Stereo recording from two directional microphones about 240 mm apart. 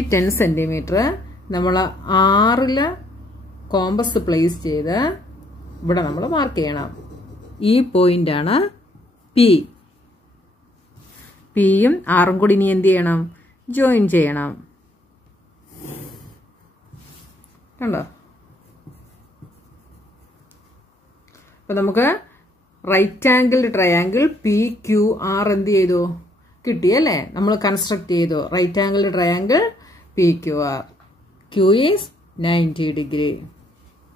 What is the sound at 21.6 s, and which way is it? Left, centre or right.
A woman's voice, centre.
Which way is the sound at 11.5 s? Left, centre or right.
Centre.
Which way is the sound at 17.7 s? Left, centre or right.
Centre.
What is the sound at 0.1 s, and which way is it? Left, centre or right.
A woman's voice, centre.